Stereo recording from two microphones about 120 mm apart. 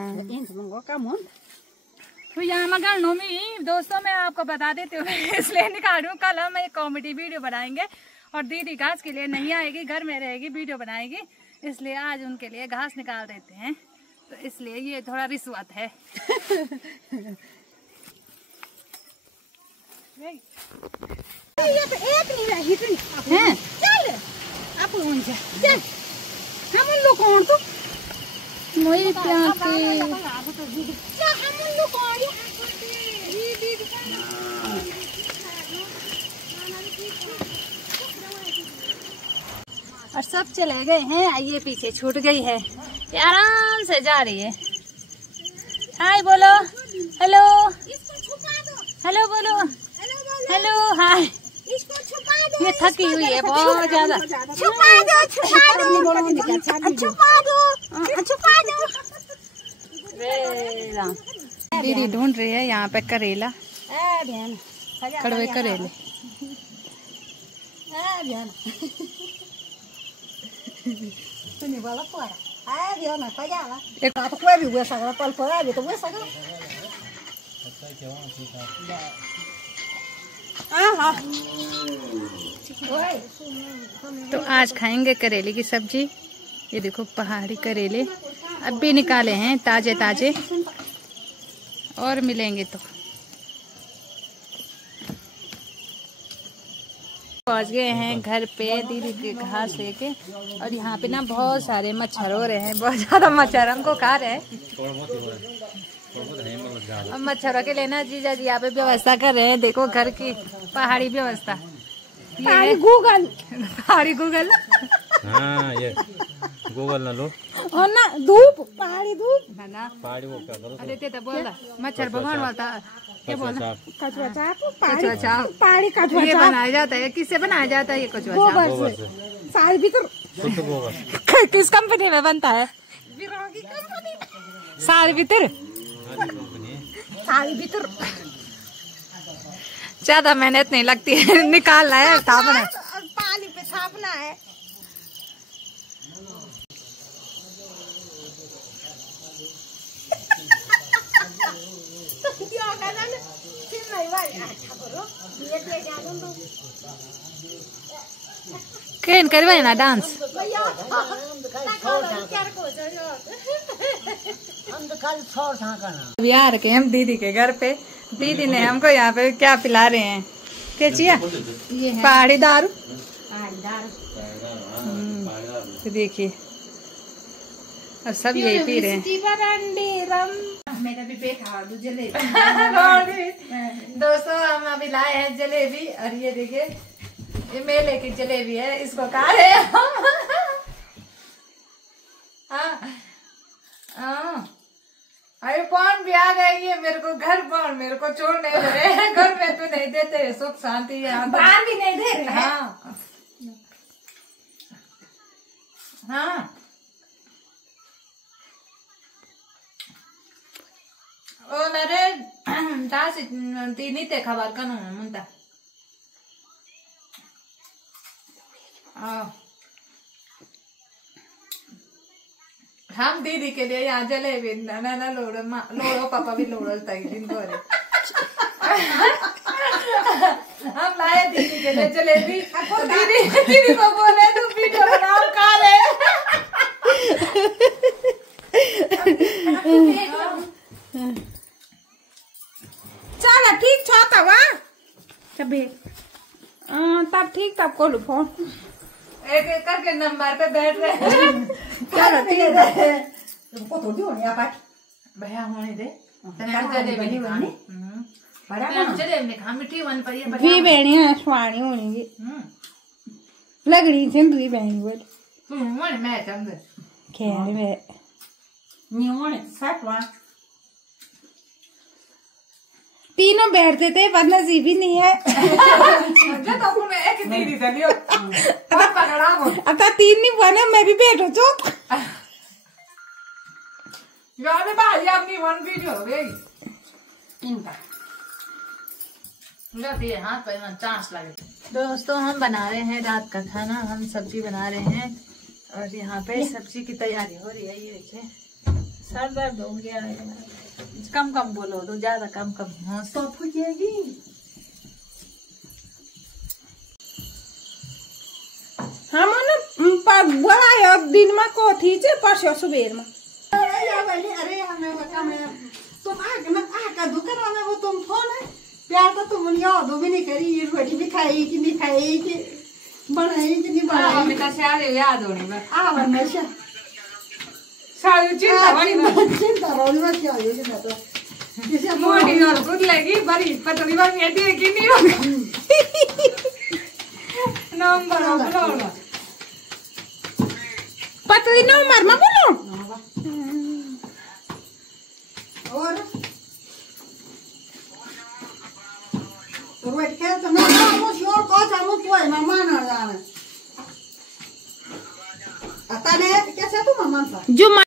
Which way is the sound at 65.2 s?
30° right (ahead or behind).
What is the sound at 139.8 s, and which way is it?
A child's voice, centre (ahead or behind).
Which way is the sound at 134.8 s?
60° right (ahead or behind).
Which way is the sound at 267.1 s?
45° right (ahead or behind).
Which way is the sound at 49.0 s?
15° right (ahead or behind).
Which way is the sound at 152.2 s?
15° left (ahead or behind).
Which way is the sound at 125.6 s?
65° left (ahead or behind).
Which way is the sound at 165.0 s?
20° right (ahead or behind).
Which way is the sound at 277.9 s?
80° right.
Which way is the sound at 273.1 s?
45° right (ahead or behind).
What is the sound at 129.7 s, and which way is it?
Speech, 50° left (ahead or behind).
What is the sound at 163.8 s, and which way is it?
Speech, 25° left (ahead or behind).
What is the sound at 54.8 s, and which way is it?
A child's voice, 10° left (ahead or behind).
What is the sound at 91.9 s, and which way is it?
Speech, centre (ahead or behind).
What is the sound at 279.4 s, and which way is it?
A woman's voice, 45° right (ahead or behind).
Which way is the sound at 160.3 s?
25° left (ahead or behind).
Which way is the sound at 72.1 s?
10° right (ahead or behind).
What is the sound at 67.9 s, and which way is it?
Speech, 30° right (ahead or behind).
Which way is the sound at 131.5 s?
40° right (ahead or behind).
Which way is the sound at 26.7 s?
90° left.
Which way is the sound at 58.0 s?
20° left (ahead or behind).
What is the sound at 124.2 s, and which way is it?
Speech, 70° left (ahead or behind).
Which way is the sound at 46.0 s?
5° right (ahead or behind).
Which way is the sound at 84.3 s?
10° right (ahead or behind).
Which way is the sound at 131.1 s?
20° right (ahead or behind).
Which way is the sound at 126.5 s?
15° left (ahead or behind).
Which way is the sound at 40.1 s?
25° right (ahead or behind).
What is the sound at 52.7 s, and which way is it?
Speech, 10° right (ahead or behind).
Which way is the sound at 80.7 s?
20° right (ahead or behind).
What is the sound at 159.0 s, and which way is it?
Speech, 10° right (ahead or behind).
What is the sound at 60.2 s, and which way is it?
Speech, 15° right (ahead or behind).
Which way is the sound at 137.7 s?
Centre (ahead or behind).